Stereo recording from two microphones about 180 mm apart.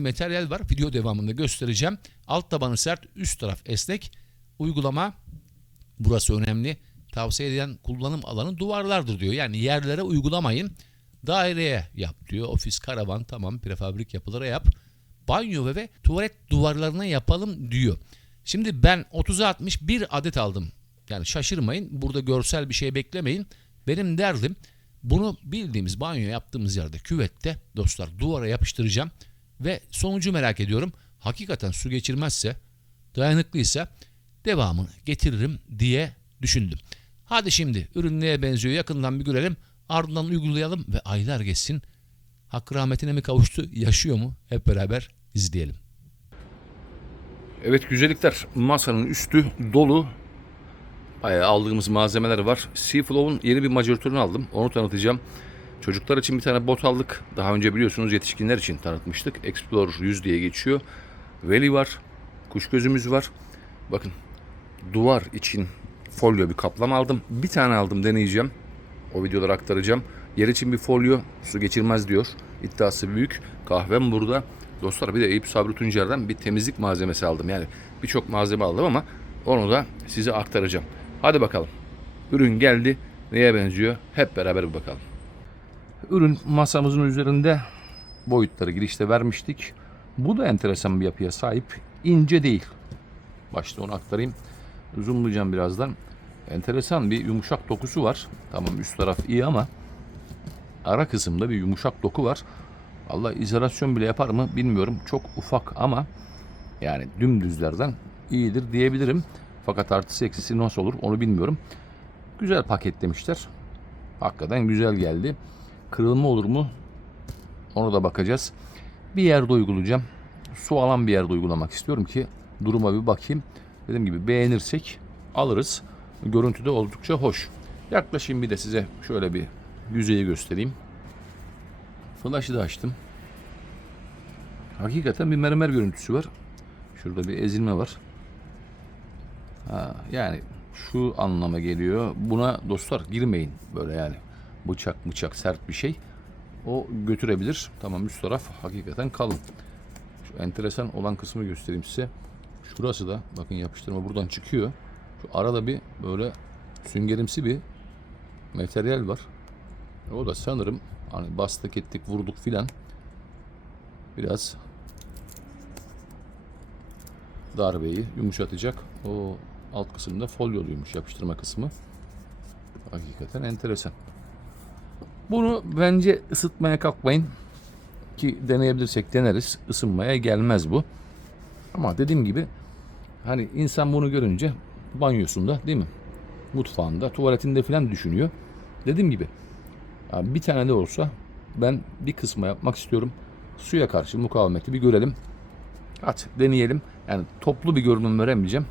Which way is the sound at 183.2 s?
30° left (ahead or behind).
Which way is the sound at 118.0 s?
5° left (ahead or behind).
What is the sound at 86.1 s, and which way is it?
Speech, 5° right (ahead or behind).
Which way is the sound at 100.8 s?
Centre (ahead or behind).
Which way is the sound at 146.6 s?
15° left (ahead or behind).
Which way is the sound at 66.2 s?
15° right (ahead or behind).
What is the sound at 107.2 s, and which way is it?
A man's voice, 15° left (ahead or behind).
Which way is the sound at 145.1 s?
5° right (ahead or behind).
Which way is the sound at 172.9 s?
20° right (ahead or behind).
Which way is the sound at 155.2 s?
25° right (ahead or behind).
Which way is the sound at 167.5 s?
25° right (ahead or behind).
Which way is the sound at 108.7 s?
5° left (ahead or behind).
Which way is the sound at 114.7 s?
15° left (ahead or behind).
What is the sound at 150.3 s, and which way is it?
Speech, 10° right (ahead or behind).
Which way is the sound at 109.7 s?
10° right (ahead or behind).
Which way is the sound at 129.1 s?
10° right (ahead or behind).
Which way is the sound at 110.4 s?
5° right (ahead or behind).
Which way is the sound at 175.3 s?
Centre (ahead or behind).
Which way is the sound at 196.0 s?
5° right (ahead or behind).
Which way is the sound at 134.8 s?
10° right (ahead or behind).